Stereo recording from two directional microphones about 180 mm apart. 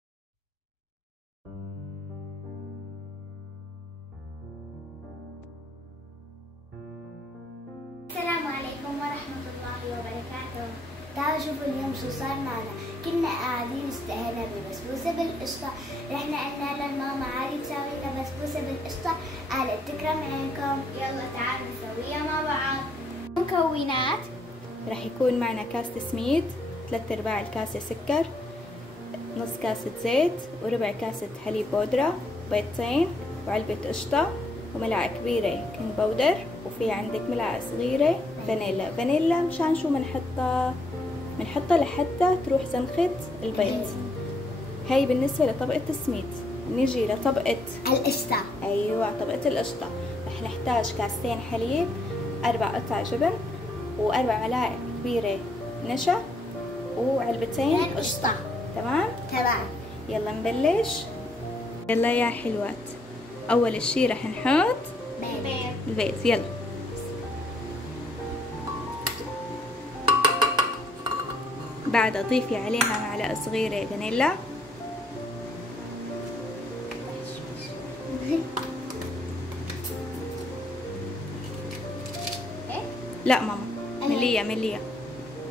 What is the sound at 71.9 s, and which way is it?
Dishes, 5° left (ahead or behind).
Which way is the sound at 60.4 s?
5° left (ahead or behind).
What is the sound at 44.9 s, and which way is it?
A woman's voice, 5° left (ahead or behind).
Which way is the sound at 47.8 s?
60° left (ahead or behind).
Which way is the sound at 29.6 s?
5° left (ahead or behind).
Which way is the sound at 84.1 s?
5° left (ahead or behind).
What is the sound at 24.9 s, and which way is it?
A woman's voice, 5° left (ahead or behind).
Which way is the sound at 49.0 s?
5° left (ahead or behind).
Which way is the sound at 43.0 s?
5° left (ahead or behind).